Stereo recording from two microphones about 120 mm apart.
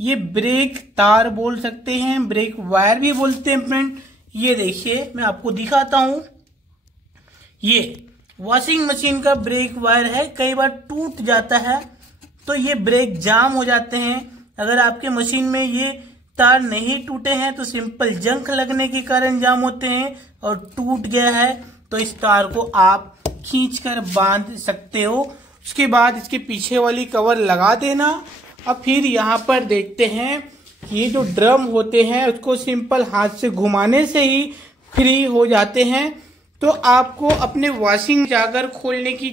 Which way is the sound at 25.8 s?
15° right (ahead or behind).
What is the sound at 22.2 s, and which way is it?
Speech, 15° right (ahead or behind).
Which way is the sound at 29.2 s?
5° right (ahead or behind).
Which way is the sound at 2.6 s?
20° right (ahead or behind).